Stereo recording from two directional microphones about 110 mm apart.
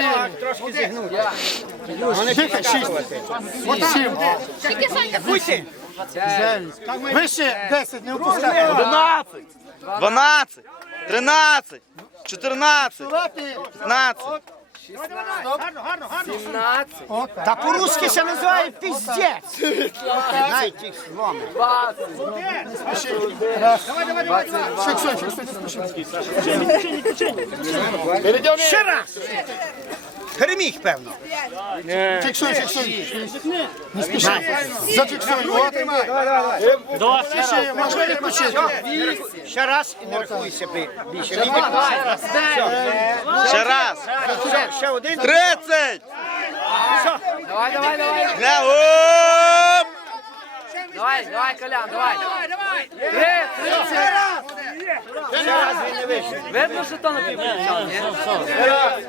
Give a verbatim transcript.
Трошки зігнути. Сім. Вище десять, не опускай. одинадцять, дванадцять, тринадцять, чотирнадцять, п'ятнадцять. сімнадцять. Та по-русски ще називає піздець. двадцять один. Ще раз. Переміг, певно. Фіксуй, фіксуй. Не спішай. Зафіксуй. Досить. Можна відпочити. Ще раз і не рахуйся більше. Ще раз. Ще один. тридцять. Давай, давай, давай. Давай, давай, Колян, давай. Три, тридцять. Ще раз він не вийшов. Видно, що то на півключав, ні?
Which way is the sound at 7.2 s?
5° left (ahead or behind).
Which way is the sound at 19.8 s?
25° left (ahead or behind).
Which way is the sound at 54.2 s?
35° left (ahead or behind).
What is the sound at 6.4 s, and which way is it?
Speech, 40° left (ahead or behind).